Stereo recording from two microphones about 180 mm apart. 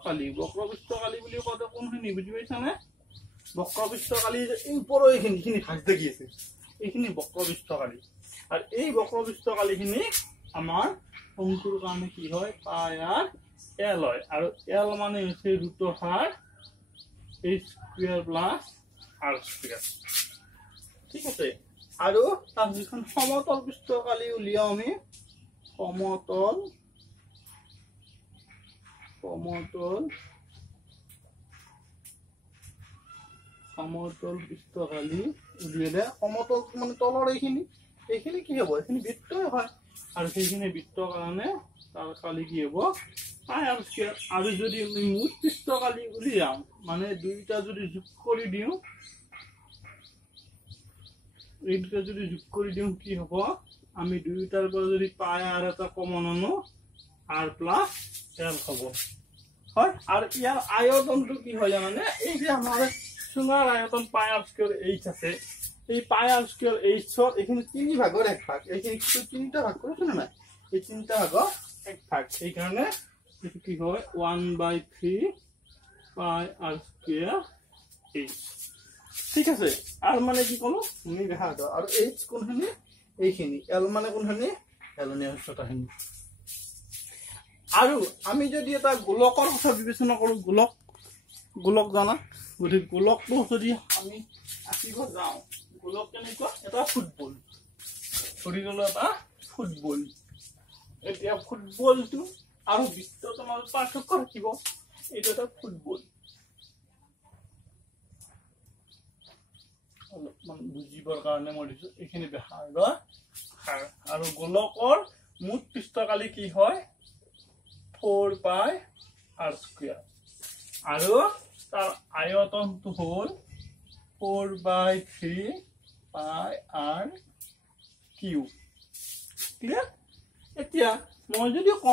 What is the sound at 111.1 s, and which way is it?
A man's voice, 10° left (ahead or behind).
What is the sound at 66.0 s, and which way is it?
Speech, 20° left (ahead or behind).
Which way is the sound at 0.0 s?
5° left (ahead or behind).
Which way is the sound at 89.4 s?
50° left (ahead or behind).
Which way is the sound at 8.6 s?
10° left (ahead or behind).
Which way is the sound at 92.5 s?
65° left (ahead or behind).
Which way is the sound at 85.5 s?
15° left (ahead or behind).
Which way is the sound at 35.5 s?
Centre (ahead or behind).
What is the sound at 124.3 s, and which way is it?
Speech, 5° right (ahead or behind).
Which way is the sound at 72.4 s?
15° right (ahead or behind).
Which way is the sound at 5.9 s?
25° left (ahead or behind).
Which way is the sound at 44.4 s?
10° right (ahead or behind).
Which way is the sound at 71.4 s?
Centre (ahead or behind).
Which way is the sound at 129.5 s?
15° right (ahead or behind).